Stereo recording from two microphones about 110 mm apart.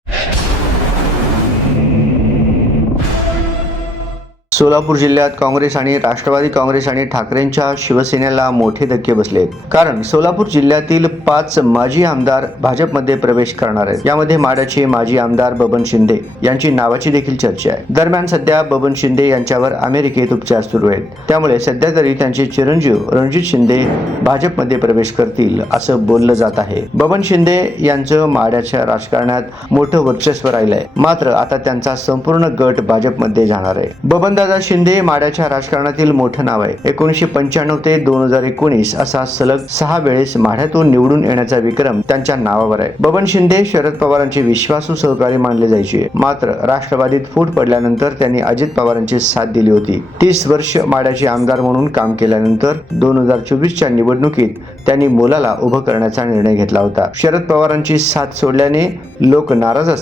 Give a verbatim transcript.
सोलापूर जिल्ह्यात काँग्रेस आणि राष्ट्रवादी काँग्रेस आणि ठाकरेंच्या शिवसेनेला मोठे धक्के बसले, कारण सोलापूर जिल्ह्यातील पाच माजी आमदार भाजपमध्ये प्रवेश करणार आहेत। यामध्ये माढ्याचे माजी आमदार बबन शिंदे यांची नावाची देखील चर्चा आहे। दरम्यान सध्या बबन शिंदे यांच्यावर अमेरिकेत उपचार सुरू आहेत, त्यामुळे सध्या तरी त्यांचे चिरंजीव रणजित शिंदे भाजपमध्ये प्रवेश करतील असं बोललं जात आहे। बबन शिंदे यांचं माढ्याच्या राजकारणात मोठं वर्चस्व राहिलंय, मात्र आता त्यांचा संपूर्ण गट भाजपमध्ये जाणार आहे। बबन दादा शिंदे माढ्याच्या राजकारणातील मोठं नाव आहे। एकोणीसशे पंच्याण्णव ते दोन हजार एकोणीस असा सलग सहा वेळेस माढ्यातून निवडून येण्याचा विक्रम त्यांच्या नावावर आहे। बबन शिंदे शरद पवारांचे विश्वासू सहकारी मानले जायचे, मात्र राष्ट्रवादीत फूट पडल्यानंतर त्यांनी अजित पवारांची साथ दिली होती। तीस वर्ष माढ्याचे आमदार म्हणून काम केल्यानंतर दोन हजार चोवीसच्या निवडणुकीत त्यांनी मुलाला उभं करण्याचा निर्णय घेतला होता। शरद पवारांची साथ सोडल्याने लोक नाराज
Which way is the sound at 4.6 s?
25° right (ahead or behind).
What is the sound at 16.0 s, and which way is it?
Speech, 30° right (ahead or behind).